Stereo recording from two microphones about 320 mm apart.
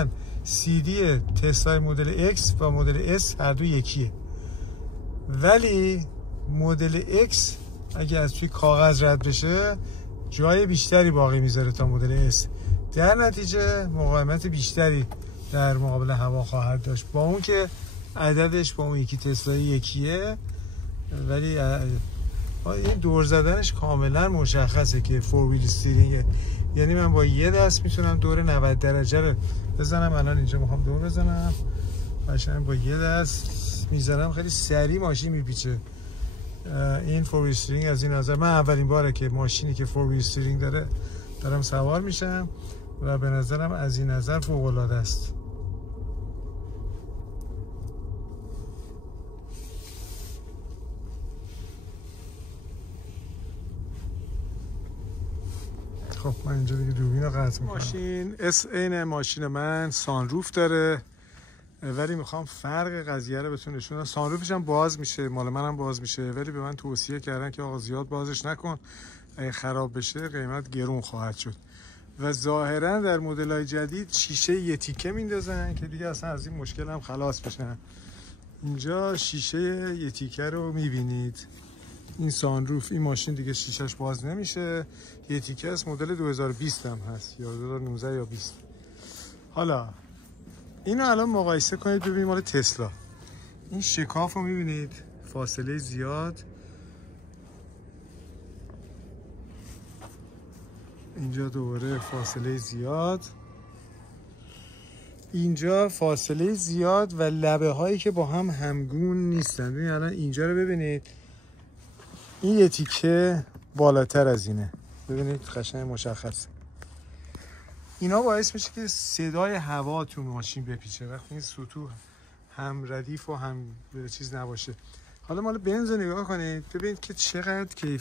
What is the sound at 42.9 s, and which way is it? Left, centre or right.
A man's voice, centre.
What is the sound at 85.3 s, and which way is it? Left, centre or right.
Speech, centre.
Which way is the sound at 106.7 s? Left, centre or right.
Centre.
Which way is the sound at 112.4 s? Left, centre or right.
Centre.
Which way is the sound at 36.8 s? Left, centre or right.
Centre.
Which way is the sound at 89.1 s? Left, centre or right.
Centre.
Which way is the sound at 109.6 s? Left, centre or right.
Left.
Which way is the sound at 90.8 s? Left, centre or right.
Centre.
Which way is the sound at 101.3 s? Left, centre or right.
Centre.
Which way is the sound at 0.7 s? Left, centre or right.
Centre.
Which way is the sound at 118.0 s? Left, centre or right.
Centre.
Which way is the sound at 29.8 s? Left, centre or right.
Centre.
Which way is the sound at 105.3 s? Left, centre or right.
Centre.